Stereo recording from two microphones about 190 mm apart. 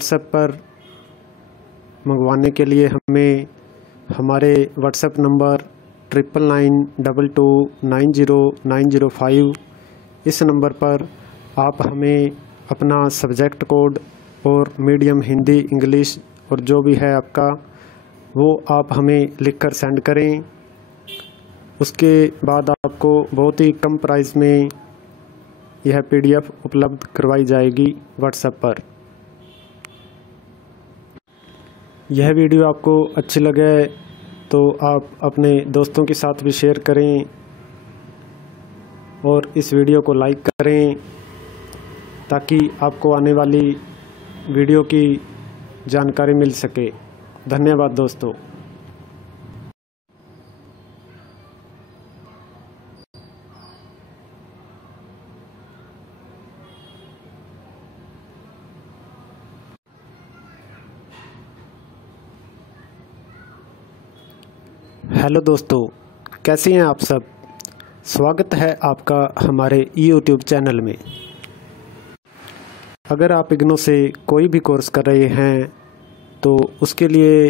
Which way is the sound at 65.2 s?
55° left (ahead or behind).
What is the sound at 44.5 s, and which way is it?
Speech, 40° left (ahead or behind).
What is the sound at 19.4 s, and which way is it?
Speech, 55° left (ahead or behind).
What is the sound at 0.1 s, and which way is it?
Speech, 50° left (ahead or behind).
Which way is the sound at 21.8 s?
55° left (ahead or behind).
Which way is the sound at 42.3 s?
45° left (ahead or behind).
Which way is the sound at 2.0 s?
50° left (ahead or behind).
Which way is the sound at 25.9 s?
55° left (ahead or behind).